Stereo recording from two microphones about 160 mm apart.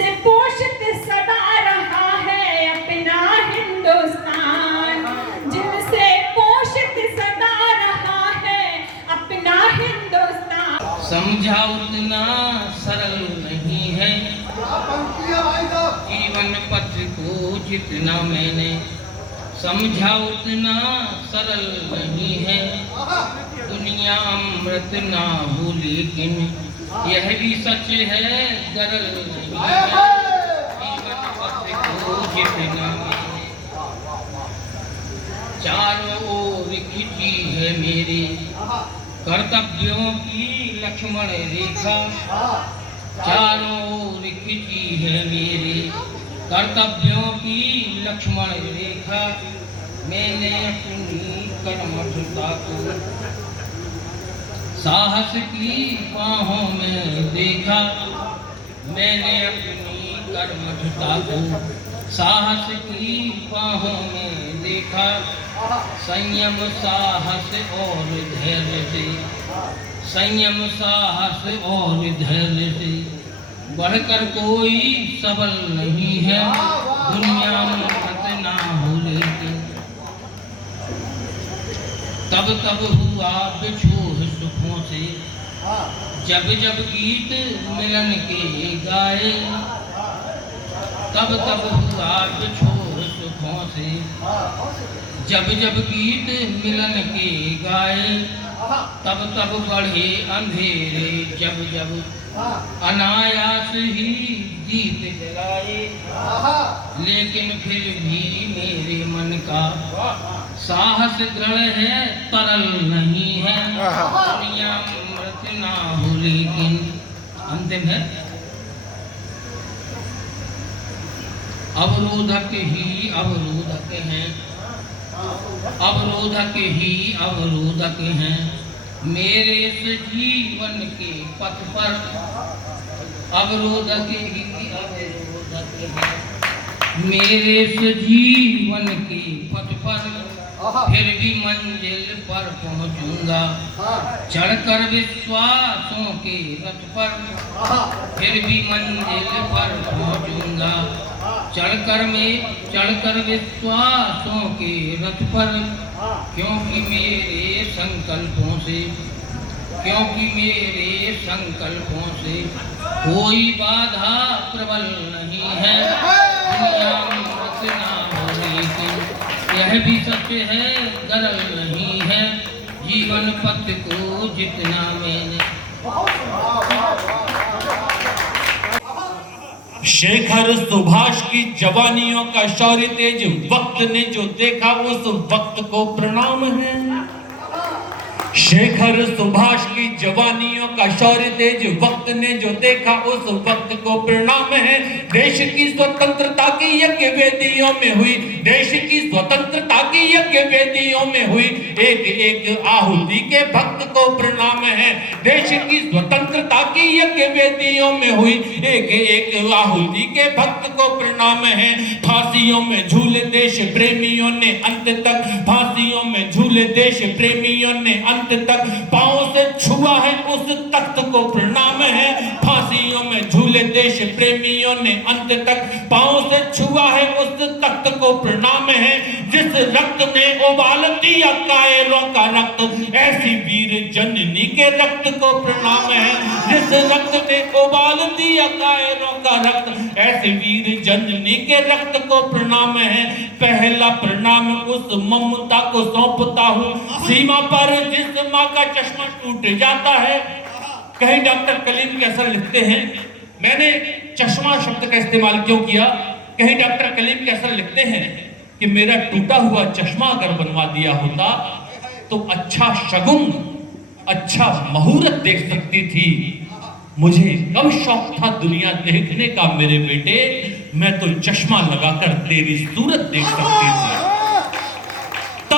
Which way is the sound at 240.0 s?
45° right (ahead or behind).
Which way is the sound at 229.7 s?
50° right (ahead or behind).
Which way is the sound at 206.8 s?
55° right (ahead or behind).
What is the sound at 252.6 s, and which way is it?
A man's voice, 50° right (ahead or behind).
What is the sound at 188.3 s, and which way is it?
A man's voice, 60° right (ahead or behind).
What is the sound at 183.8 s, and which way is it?
A man's voice, 50° right (ahead or behind).